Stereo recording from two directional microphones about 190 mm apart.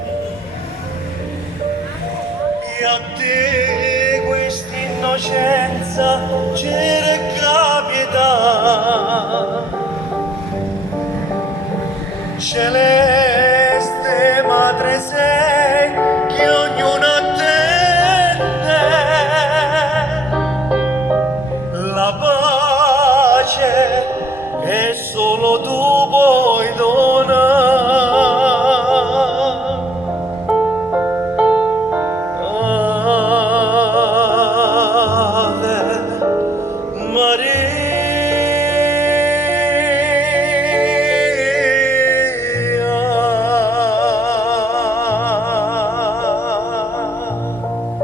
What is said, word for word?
a te questa innocenza cerca pietà, celeste madre sei che ognuno attende, la pace che solo tu puoi donare.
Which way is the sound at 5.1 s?
20° right (ahead or behind).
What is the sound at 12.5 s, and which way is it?
Music, 20° left (ahead or behind).